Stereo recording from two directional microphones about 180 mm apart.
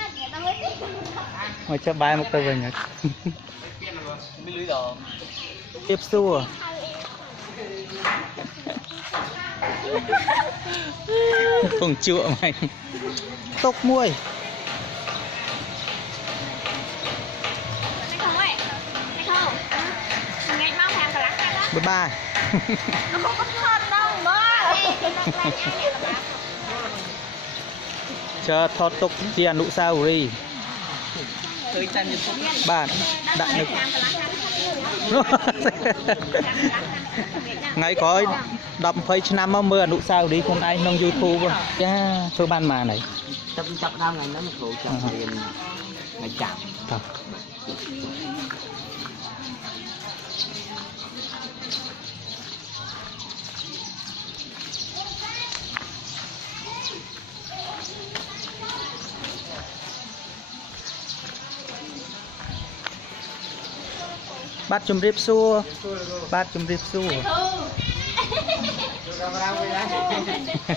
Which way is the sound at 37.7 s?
20° left (ahead or behind).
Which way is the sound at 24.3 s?
20° right (ahead or behind).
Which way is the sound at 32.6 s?
20° left (ahead or behind).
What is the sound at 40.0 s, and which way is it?
Speech, 35° left (ahead or behind).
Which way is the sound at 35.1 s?
20° left (ahead or behind).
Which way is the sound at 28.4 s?
25° left (ahead or behind).